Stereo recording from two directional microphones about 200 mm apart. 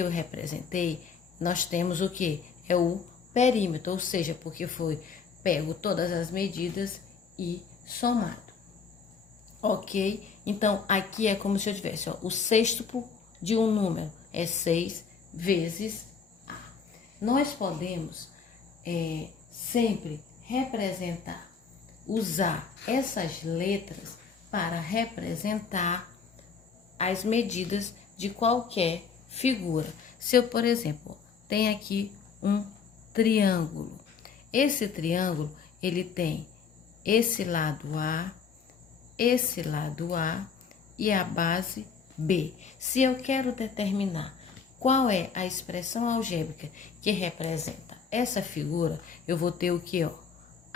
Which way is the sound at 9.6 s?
40° left (ahead or behind).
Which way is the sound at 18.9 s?
45° left (ahead or behind).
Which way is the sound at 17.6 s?
45° left (ahead or behind).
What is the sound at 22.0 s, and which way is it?
Speech, 40° left (ahead or behind).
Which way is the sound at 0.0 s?
40° left (ahead or behind).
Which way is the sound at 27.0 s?
35° left (ahead or behind).